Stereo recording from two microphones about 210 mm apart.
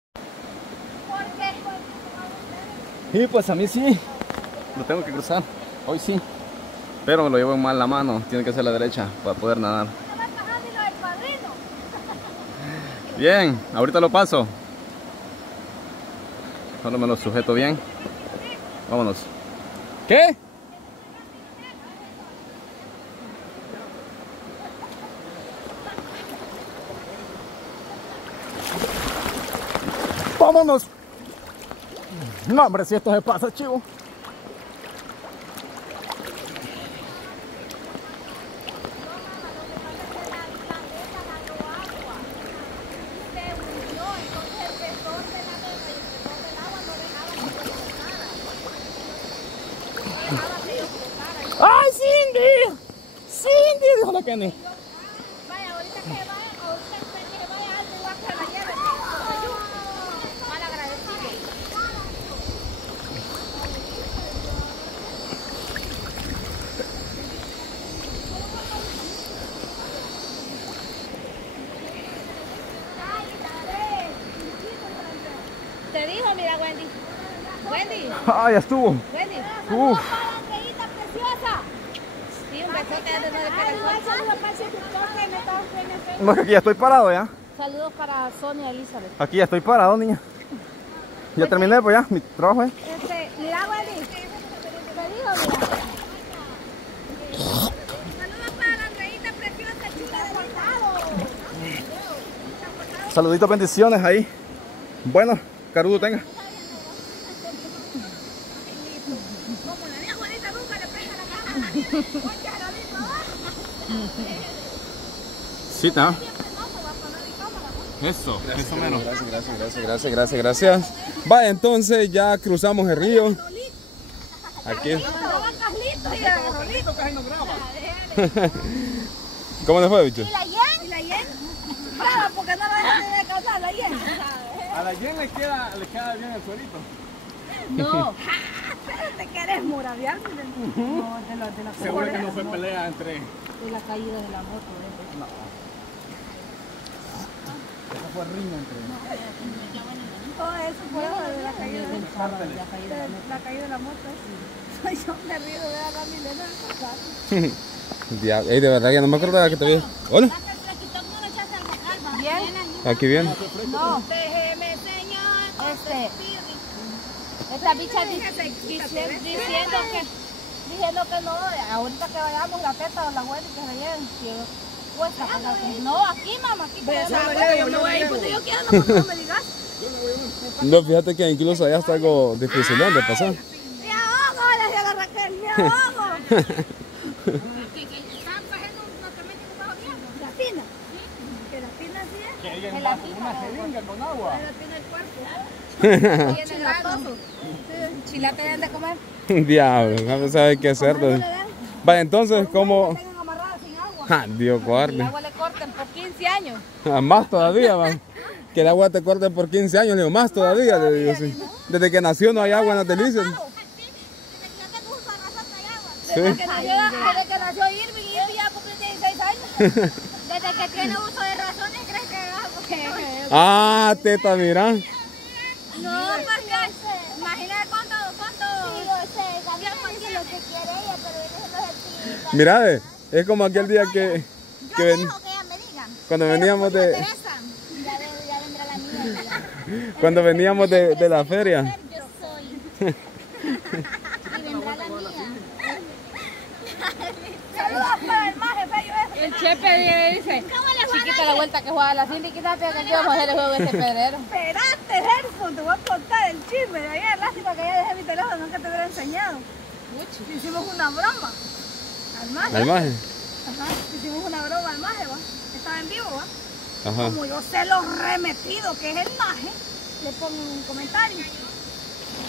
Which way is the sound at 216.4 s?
25° right (ahead or behind).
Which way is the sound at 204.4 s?
5° left (ahead or behind).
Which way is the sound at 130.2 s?
15° right (ahead or behind).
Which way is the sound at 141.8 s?
5° left (ahead or behind).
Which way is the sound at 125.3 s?
25° left (ahead or behind).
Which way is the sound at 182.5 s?
Centre (ahead or behind).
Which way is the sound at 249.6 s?
55° right (ahead or behind).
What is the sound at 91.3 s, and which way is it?
Speech, 15° left (ahead or behind).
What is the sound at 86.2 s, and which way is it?
Speech, centre (ahead or behind).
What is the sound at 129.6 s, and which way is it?
Speech, centre (ahead or behind).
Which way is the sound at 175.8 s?
20° right (ahead or behind).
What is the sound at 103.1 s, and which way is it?
Speech, 15° left (ahead or behind).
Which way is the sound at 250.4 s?
40° left (ahead or behind).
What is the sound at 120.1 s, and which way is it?
Speech, 10° right (ahead or behind).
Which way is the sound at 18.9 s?
10° left (ahead or behind).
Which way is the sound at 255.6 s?
Centre (ahead or behind).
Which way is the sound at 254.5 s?
10° left (ahead or behind).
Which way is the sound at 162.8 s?
5° left (ahead or behind).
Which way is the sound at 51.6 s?
25° left (ahead or behind).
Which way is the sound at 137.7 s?
15° left (ahead or behind).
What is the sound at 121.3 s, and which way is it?
Speech, 20° left (ahead or behind).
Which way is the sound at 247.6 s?
15° right (ahead or behind).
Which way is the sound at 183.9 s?
10° left (ahead or behind).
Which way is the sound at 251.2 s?
20° right (ahead or behind).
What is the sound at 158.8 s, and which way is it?
Speech, 20° right (ahead or behind).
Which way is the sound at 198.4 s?
20° right (ahead or behind).